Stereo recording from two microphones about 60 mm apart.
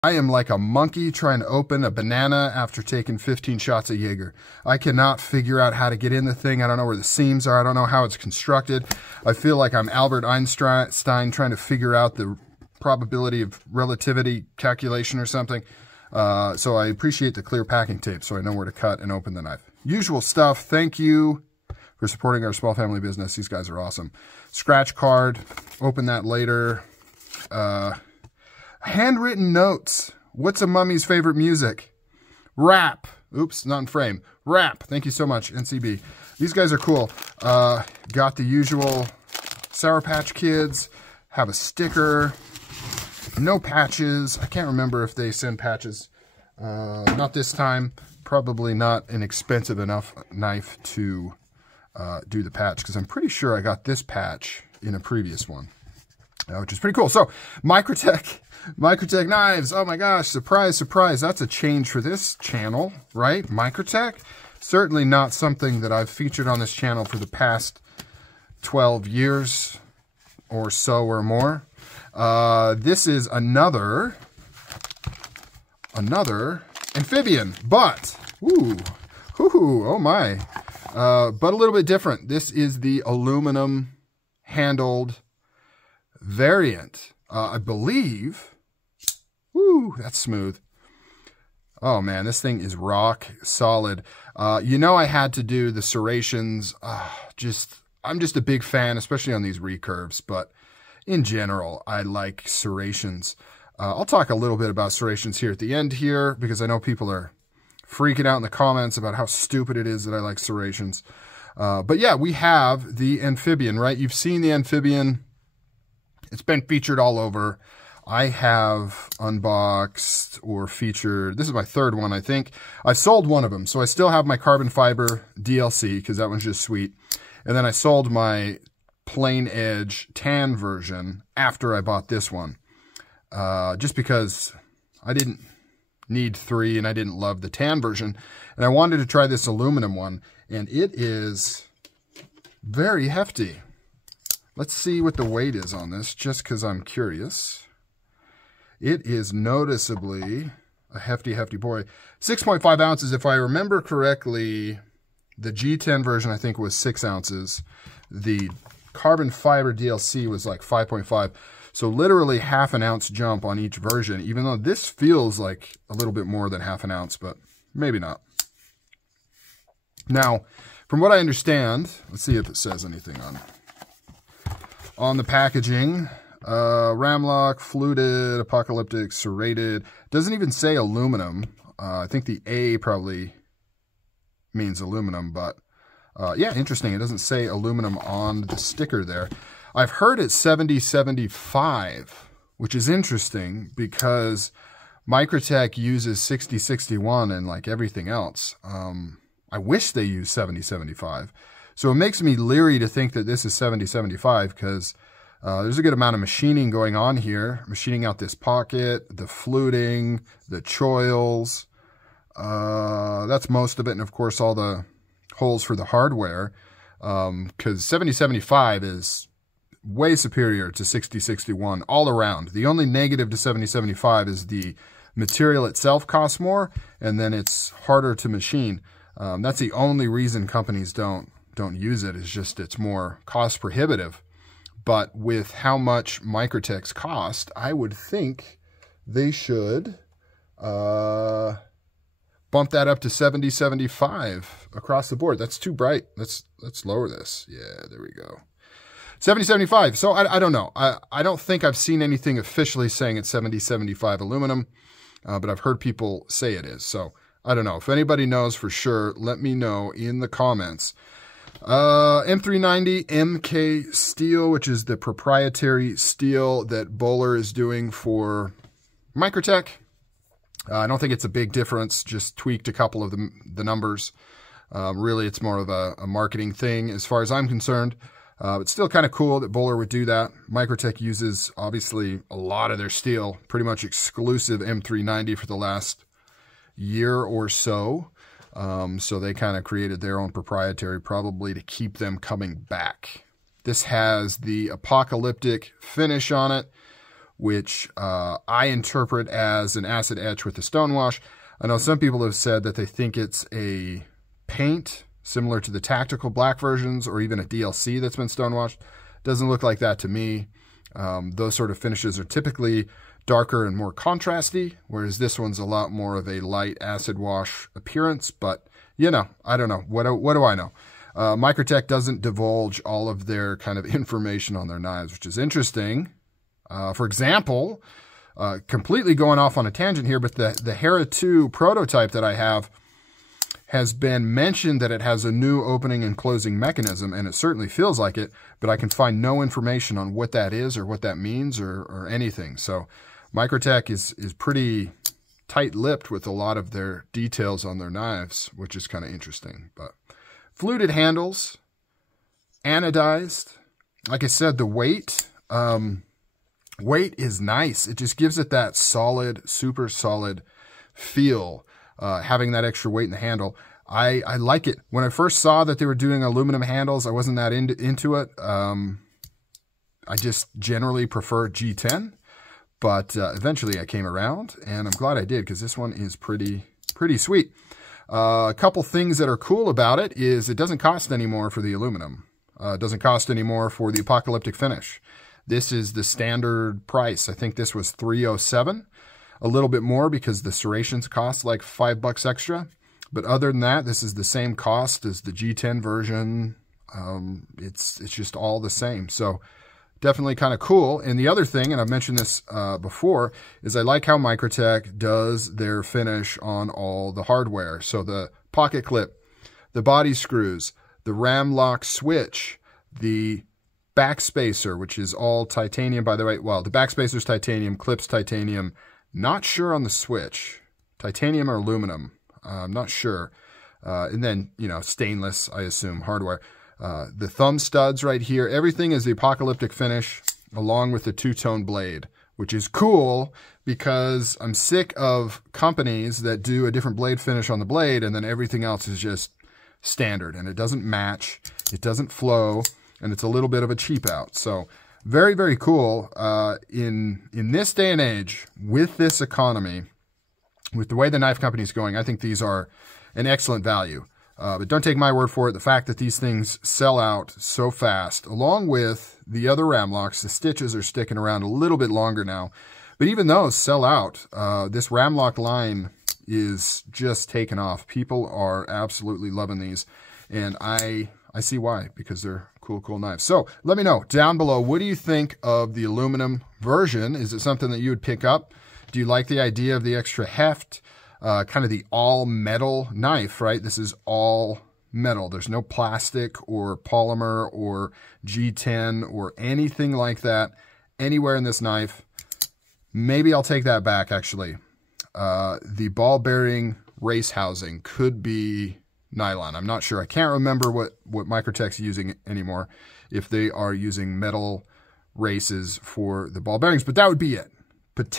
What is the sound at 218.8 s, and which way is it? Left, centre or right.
Speech, left.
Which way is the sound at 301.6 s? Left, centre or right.
Left.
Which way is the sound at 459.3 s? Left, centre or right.
Left.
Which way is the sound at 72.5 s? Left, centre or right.
Left.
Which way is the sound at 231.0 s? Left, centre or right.
Left.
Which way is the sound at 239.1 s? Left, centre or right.
Right.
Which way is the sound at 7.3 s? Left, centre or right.
Left.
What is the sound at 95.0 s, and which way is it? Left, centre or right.
Speech, left.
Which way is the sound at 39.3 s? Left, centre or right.
Left.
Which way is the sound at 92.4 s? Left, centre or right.
Left.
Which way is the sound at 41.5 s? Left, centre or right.
Left.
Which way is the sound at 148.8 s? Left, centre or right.
Left.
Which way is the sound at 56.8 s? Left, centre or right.
Left.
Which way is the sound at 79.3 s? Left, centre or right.
Left.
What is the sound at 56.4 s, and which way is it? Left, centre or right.
Speech, left.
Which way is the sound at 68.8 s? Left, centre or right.
Left.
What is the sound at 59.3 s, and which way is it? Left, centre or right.
Speech, left.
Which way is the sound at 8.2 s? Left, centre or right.
Centre.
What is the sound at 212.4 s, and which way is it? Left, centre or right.
Speech, left.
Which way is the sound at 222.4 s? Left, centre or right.
Left.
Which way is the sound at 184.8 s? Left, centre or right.
Left.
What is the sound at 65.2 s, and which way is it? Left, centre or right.
Speech, left.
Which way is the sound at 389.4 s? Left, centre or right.
Left.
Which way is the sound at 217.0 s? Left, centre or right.
Centre.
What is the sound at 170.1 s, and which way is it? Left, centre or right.
Speech, left.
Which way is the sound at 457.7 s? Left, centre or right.
Left.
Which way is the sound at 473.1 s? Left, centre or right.
Left.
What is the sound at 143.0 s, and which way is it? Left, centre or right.
Speech, centre.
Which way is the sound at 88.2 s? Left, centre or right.
Left.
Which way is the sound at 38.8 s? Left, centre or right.
Left.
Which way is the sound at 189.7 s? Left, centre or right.
Left.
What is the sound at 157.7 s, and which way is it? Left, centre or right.
Speech, left.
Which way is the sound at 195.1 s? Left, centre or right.
Centre.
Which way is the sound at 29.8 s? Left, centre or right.
Left.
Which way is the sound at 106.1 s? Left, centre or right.
Left.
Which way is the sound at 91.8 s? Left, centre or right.
Left.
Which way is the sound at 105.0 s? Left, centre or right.
Left.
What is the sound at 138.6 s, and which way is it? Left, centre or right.
Speech, left.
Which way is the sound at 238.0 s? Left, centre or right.
Right.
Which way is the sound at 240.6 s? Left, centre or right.
Right.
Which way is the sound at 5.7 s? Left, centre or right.
Left.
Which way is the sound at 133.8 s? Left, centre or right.
Left.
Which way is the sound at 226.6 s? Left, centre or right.
Left.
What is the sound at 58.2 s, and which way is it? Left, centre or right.
Speech, left.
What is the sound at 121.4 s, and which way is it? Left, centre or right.
Speech, centre.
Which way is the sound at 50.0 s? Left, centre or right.
Left.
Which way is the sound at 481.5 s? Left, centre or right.
Left.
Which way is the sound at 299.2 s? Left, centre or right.
Left.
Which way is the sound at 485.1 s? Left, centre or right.
Left.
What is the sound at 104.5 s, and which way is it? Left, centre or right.
Speech, left.